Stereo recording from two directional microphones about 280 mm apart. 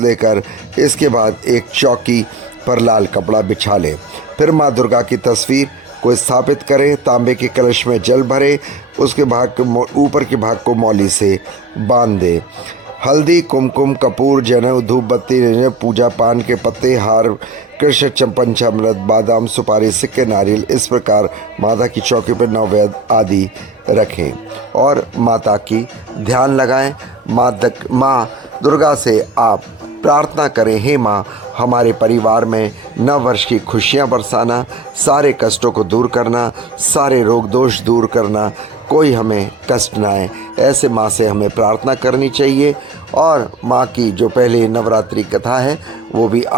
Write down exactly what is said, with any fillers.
लेकर इसके बाद एक चौकी पर लाल कपड़ा बिछा लें। फिर माँ दुर्गा की तस्वीर को स्थापित करें। तांबे के कलश में जल भरें। उसके भाग ऊपर के भाग को मौली से बांध दें। हल्दी, कुमकुम, कपूर, जनेऊ, धूप बत्ती, पूजा, पान के पत्ते, हार, कृष्ण, पंचामृत, बादाम, सुपारी, सिक्के, नारियल, इस प्रकार माता की चौकी पर नैवेद्य आदि रखें और माता की ध्यान लगाएं। माँ माँ दुर्गा से आप प्रार्थना करें, हे माँ, हमारे परिवार में नव वर्ष की खुशियाँ बरसाना, सारे कष्टों को दूर करना, सारे रोग दोष दूर करना, कोई हमें कष्ट ना आए। ऐसे माँ से हमें प्रार्थना करनी चाहिए। और माँ की जो पहले नवरात्रि कथा है वो भी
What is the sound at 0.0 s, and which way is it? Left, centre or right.
Speech, right.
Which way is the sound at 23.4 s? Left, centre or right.
Right.